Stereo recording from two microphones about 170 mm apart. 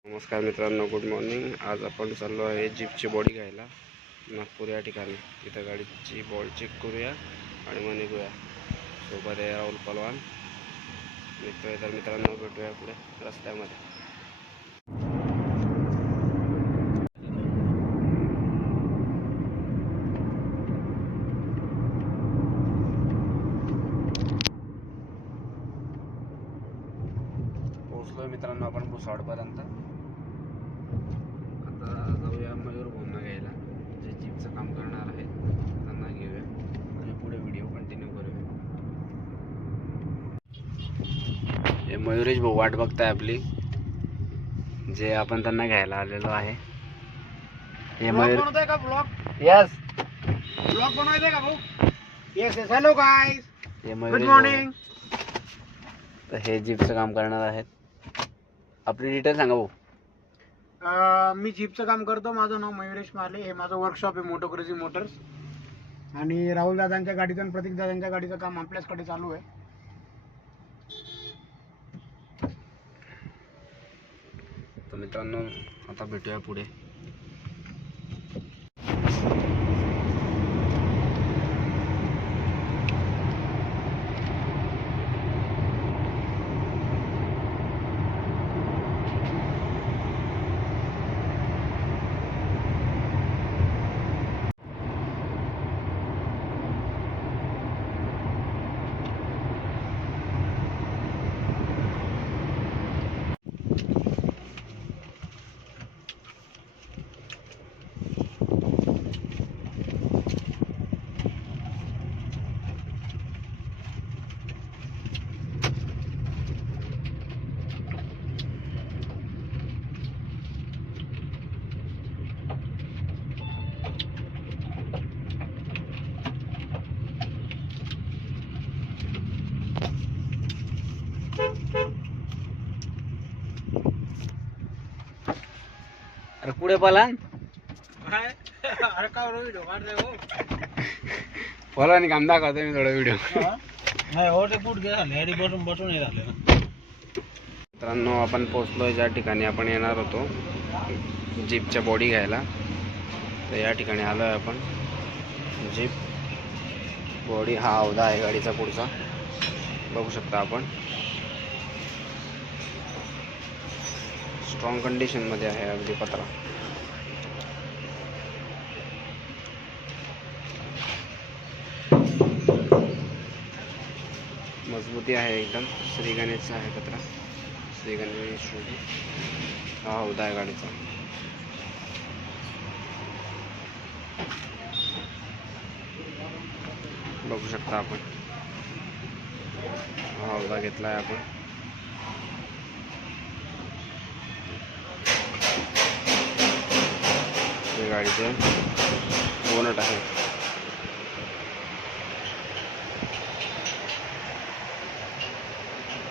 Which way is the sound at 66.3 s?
70° left (ahead or behind).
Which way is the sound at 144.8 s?
70° left (ahead or behind).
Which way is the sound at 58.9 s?
15° left (ahead or behind).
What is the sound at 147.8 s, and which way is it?
Speech, 5° right (ahead or behind).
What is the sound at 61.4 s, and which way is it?
Speech, 30° left (ahead or behind).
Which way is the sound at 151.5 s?
Centre (ahead or behind).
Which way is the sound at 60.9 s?
10° left (ahead or behind).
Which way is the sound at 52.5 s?
15° left (ahead or behind).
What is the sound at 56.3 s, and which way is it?
Speech, 10° left (ahead or behind).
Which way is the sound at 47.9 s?
20° left (ahead or behind).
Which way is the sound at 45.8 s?
10° left (ahead or behind).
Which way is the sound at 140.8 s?
Centre (ahead or behind).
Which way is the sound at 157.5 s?
15° right (ahead or behind).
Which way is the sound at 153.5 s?
5° right (ahead or behind).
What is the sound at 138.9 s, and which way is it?
Speech, 20° left (ahead or behind).